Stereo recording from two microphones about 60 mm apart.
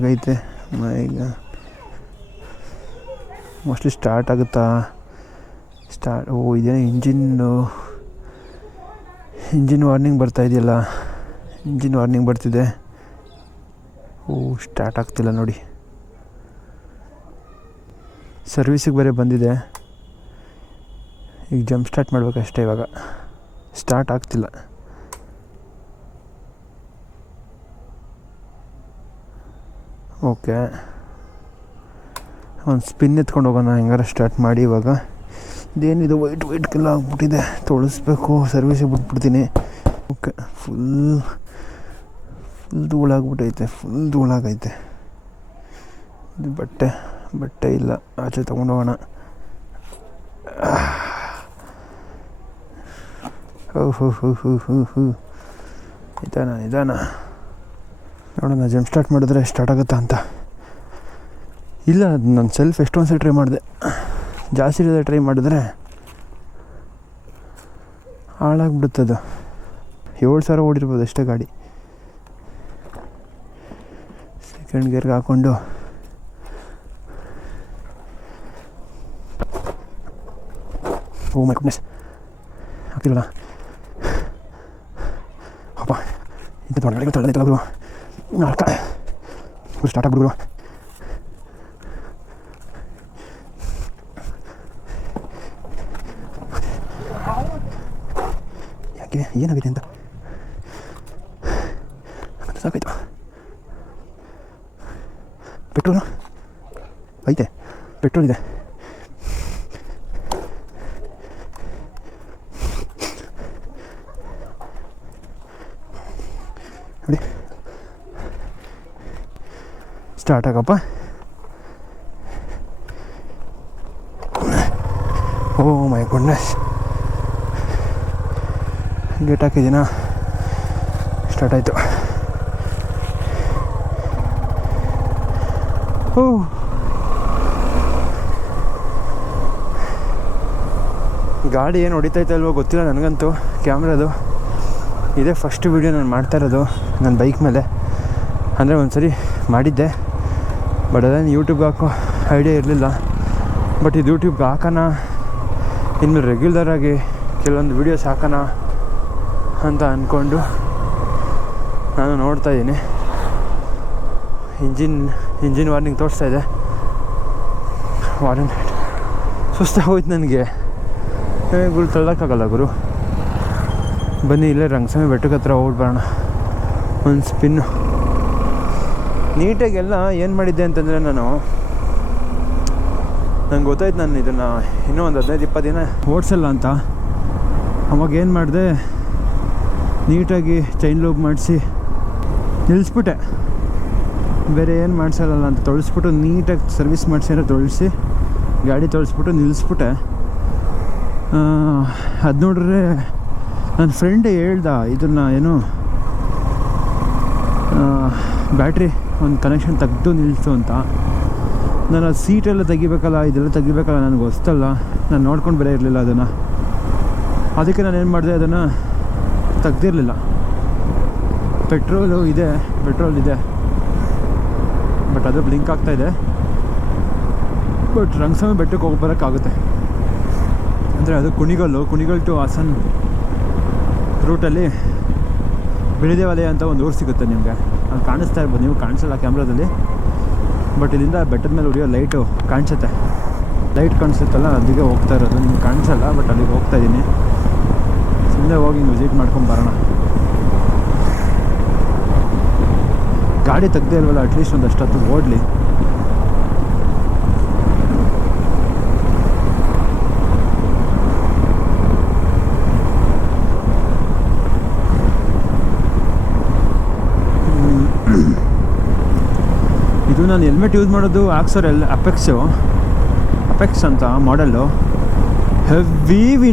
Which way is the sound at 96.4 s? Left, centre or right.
Centre.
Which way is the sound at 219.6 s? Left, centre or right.
Centre.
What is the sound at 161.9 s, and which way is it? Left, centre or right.
Speech, centre.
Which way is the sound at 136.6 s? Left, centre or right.
Right.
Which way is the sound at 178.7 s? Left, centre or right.
Right.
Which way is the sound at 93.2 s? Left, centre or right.
Centre.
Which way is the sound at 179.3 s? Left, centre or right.
Centre.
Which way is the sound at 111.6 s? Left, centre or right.
Centre.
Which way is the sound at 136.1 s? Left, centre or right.
Centre.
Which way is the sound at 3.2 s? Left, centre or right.
Right.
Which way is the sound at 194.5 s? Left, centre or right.
Centre.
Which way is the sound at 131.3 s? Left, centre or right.
Centre.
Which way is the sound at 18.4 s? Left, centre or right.
Centre.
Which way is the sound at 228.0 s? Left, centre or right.
Centre.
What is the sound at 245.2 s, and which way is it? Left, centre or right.
Speech, right.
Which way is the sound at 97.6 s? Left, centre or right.
Centre.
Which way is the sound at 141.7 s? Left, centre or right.
Centre.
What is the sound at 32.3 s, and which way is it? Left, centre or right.
Speech, centre.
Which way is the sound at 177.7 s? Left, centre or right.
Right.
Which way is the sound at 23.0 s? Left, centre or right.
Centre.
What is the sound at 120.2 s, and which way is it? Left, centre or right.
Speech, centre.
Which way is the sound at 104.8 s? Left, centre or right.
Centre.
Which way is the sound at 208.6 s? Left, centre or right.
Centre.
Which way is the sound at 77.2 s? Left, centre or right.
Centre.